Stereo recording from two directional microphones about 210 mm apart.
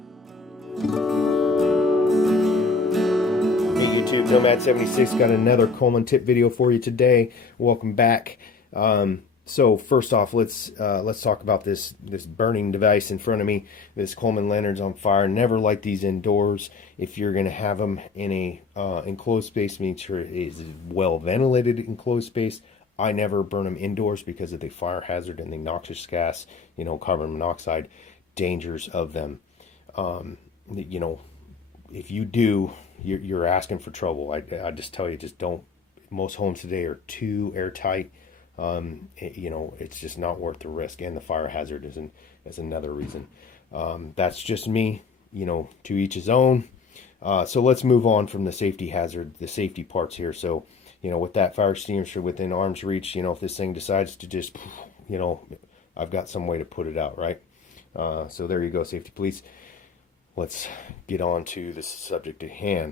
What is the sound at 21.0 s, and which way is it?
Speech, 30° left (ahead or behind).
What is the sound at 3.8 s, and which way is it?
Music, 15° left (ahead or behind).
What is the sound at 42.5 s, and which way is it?
Speech, 45° left (ahead or behind).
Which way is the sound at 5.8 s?
45° left (ahead or behind).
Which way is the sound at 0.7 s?
Centre (ahead or behind).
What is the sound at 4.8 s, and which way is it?
Speech, centre (ahead or behind).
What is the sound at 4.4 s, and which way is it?
Speech, 30° left (ahead or behind).